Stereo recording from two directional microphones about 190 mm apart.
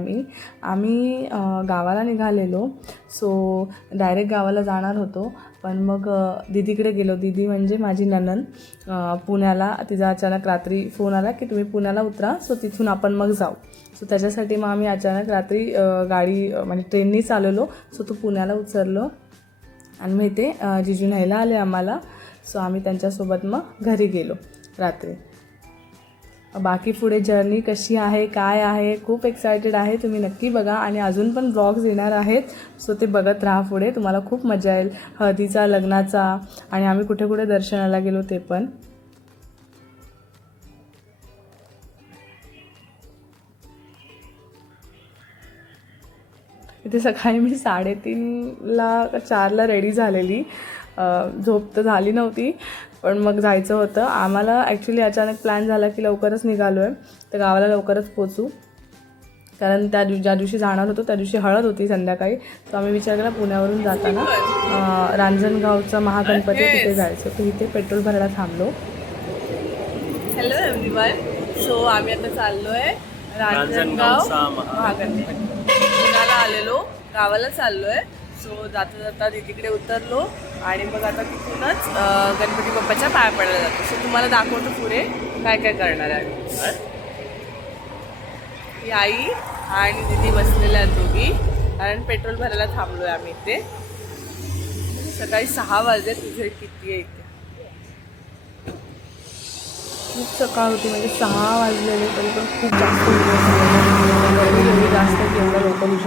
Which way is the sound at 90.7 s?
Centre (ahead or behind).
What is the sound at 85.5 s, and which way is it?
Speech, 5° left (ahead or behind).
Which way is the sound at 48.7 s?
15° left (ahead or behind).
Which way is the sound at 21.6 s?
10° left (ahead or behind).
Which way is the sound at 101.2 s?
Centre (ahead or behind).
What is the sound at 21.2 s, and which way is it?
Speech, 25° left (ahead or behind).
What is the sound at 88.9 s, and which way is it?
Speech, centre (ahead or behind).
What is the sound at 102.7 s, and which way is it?
Speech, 10° right (ahead or behind).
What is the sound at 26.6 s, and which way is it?
A woman's voice, 10° left (ahead or behind).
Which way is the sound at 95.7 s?
5° left (ahead or behind).